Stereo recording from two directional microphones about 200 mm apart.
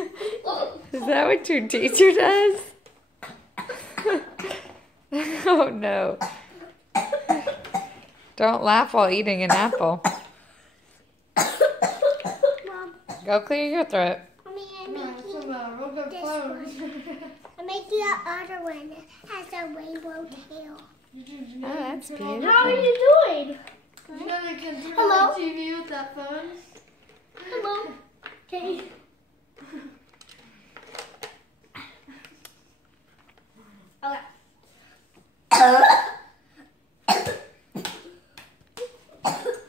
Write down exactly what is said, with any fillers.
Is that what your teacher does? Oh no. Don't laugh while eating an apple. Mom. Go clear your throat. Mommy, I'm making, no, this one. I'm making the other one that has a rainbow tail. Oh, that's beautiful. How are you doing? You know they can turn Hello? on the T V with that phone? Hello. Okay. Okay.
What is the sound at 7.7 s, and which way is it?
Cough, 15° left (ahead or behind).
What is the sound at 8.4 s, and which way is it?
Speech, 5° left (ahead or behind).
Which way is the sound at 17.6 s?
5° right (ahead or behind).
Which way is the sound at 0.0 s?
5° left (ahead or behind).